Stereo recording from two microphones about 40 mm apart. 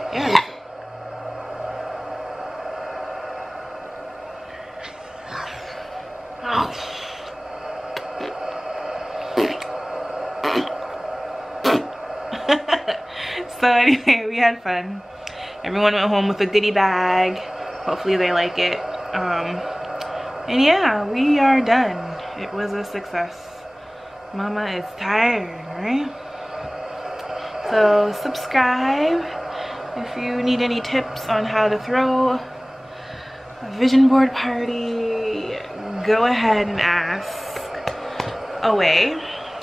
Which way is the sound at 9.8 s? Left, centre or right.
Centre.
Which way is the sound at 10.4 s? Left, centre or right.
Centre.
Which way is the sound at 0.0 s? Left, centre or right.
Centre.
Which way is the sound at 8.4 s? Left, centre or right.
Centre.